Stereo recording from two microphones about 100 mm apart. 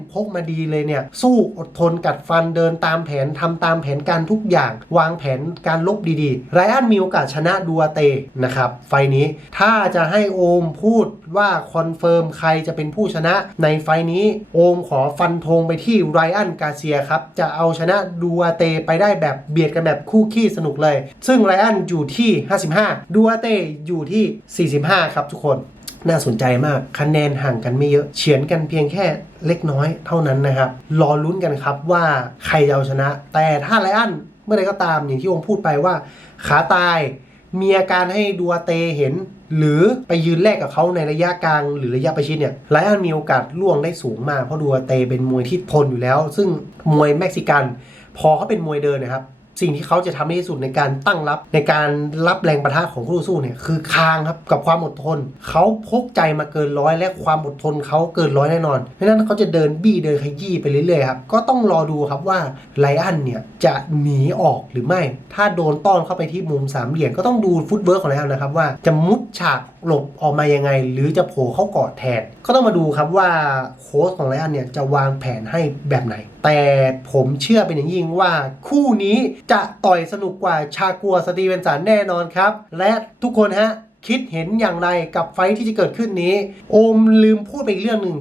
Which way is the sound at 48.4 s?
5° left (ahead or behind).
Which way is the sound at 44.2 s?
5° left (ahead or behind).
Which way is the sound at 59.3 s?
5° right (ahead or behind).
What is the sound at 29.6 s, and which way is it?
Speech, 5° left (ahead or behind).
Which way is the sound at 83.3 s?
Centre (ahead or behind).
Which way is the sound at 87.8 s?
15° left (ahead or behind).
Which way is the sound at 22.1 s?
5° left (ahead or behind).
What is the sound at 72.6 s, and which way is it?
Speech, 15° right (ahead or behind).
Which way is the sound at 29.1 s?
5° right (ahead or behind).